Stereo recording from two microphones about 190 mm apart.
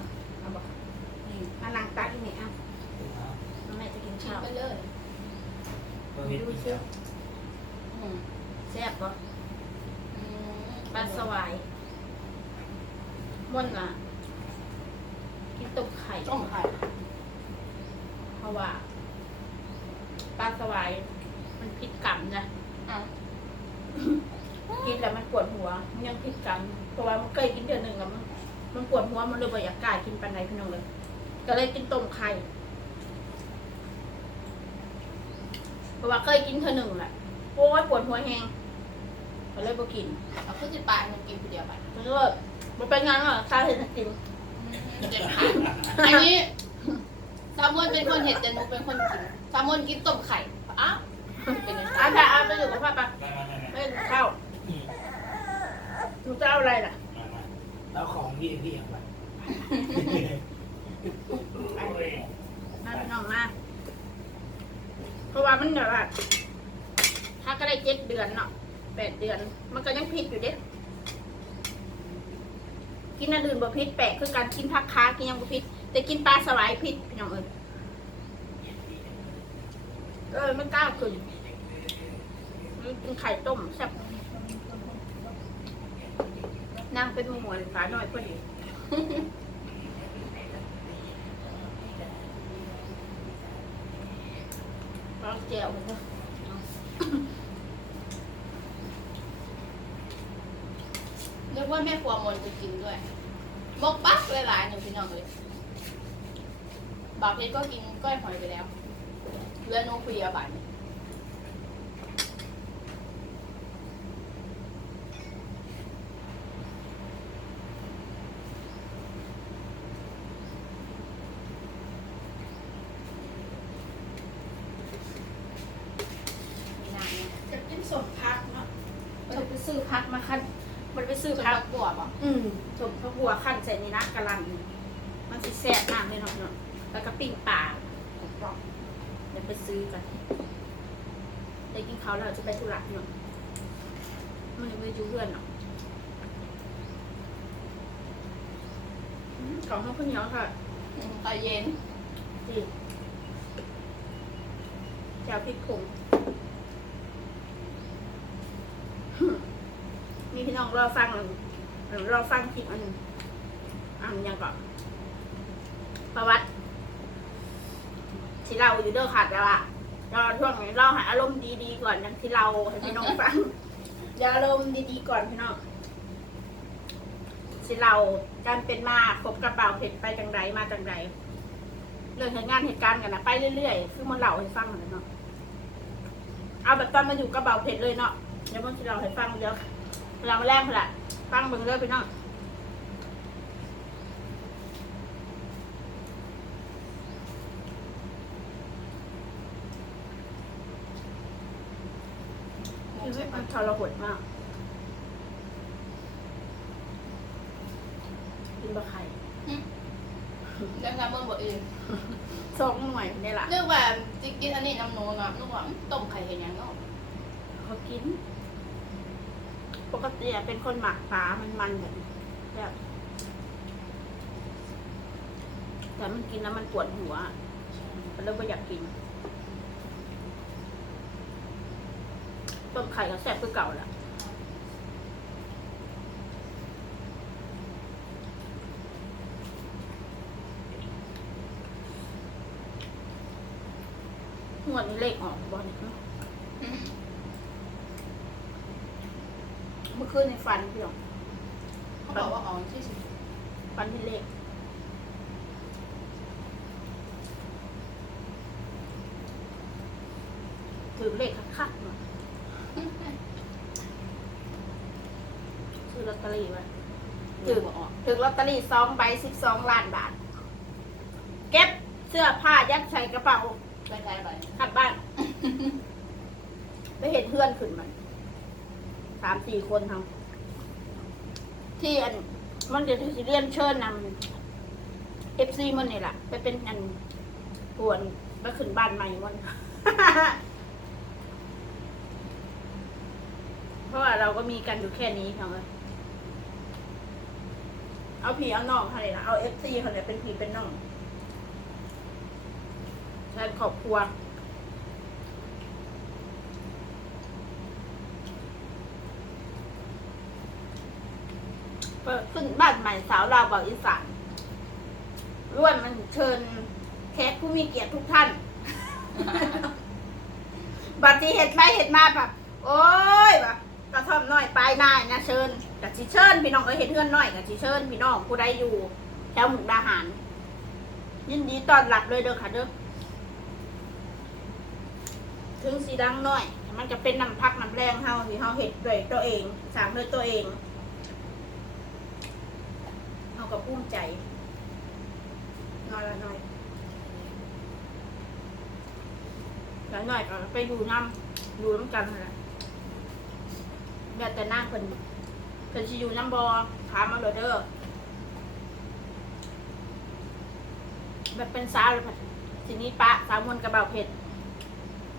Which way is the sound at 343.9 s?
15° left (ahead or behind).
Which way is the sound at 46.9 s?
5° left (ahead or behind).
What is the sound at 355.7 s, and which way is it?
A woman's voice, 10° left (ahead or behind).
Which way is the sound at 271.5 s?
10° left (ahead or behind).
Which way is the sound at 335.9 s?
Centre (ahead or behind).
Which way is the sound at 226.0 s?
10° left (ahead or behind).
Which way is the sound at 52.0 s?
Centre (ahead or behind).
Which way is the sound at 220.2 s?
10° left (ahead or behind).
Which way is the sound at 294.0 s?
5° left (ahead or behind).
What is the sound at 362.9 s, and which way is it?
A woman's voice, 5° left (ahead or behind).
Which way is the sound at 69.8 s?
5° left (ahead or behind).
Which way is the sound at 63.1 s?
Centre (ahead or behind).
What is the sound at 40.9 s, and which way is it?
A woman's voice, 25° right (ahead or behind).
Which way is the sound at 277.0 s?
10° left (ahead or behind).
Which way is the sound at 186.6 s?
10° left (ahead or behind).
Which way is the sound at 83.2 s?
5° left (ahead or behind).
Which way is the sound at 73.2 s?
10° left (ahead or behind).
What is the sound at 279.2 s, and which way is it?
A woman's voice, 10° left (ahead or behind).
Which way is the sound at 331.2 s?
10° left (ahead or behind).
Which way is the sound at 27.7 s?
10° left (ahead or behind).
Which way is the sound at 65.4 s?
10° left (ahead or behind).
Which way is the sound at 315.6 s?
15° left (ahead or behind).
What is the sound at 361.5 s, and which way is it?
A woman's voice, 10° left (ahead or behind).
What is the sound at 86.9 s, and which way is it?
A woman's voice, centre (ahead or behind).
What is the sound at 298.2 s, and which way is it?
A woman's voice, 10° left (ahead or behind).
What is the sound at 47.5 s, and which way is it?
A woman's voice, 25° right (ahead or behind).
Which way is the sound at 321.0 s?
15° left (ahead or behind).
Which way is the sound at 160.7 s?
10° left (ahead or behind).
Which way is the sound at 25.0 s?
10° left (ahead or behind).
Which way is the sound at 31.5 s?
Centre (ahead or behind).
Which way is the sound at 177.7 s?
10° left (ahead or behind).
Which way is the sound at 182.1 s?
10° left (ahead or behind).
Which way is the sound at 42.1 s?
5° left (ahead or behind).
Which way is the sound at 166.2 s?
10° left (ahead or behind).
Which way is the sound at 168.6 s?
10° left (ahead or behind).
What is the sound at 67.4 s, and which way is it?
A woman's voice, centre (ahead or behind).